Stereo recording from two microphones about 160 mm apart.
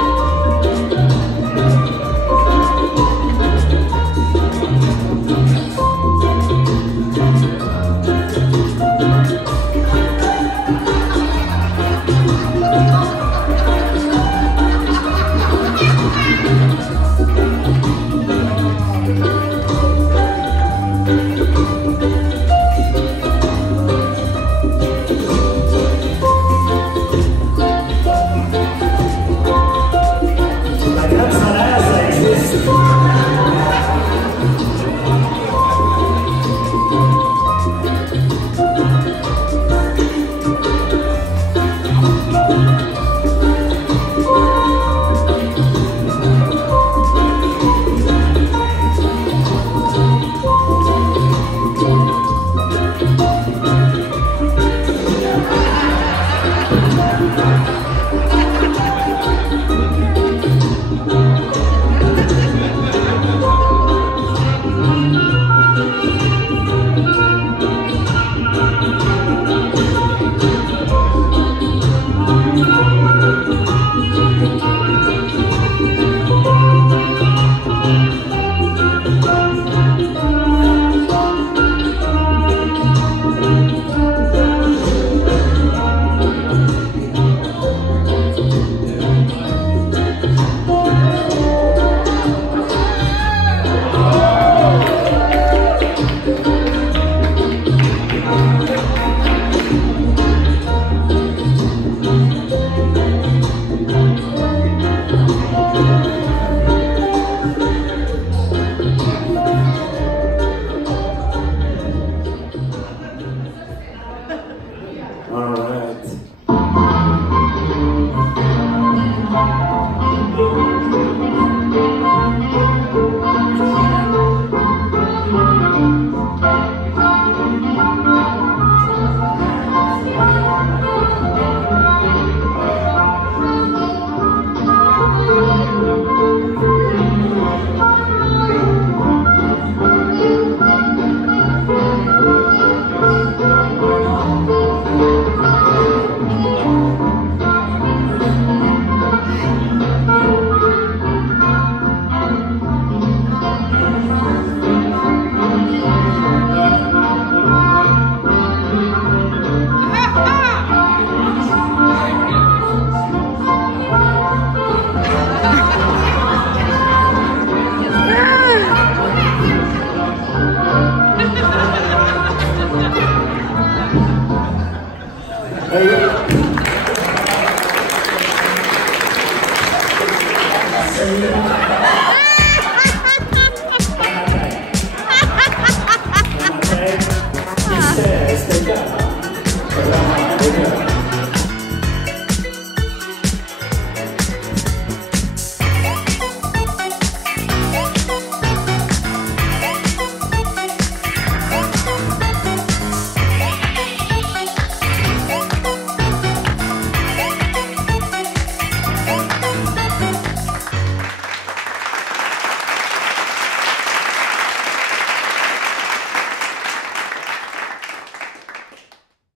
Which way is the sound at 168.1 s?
15° right (ahead or behind).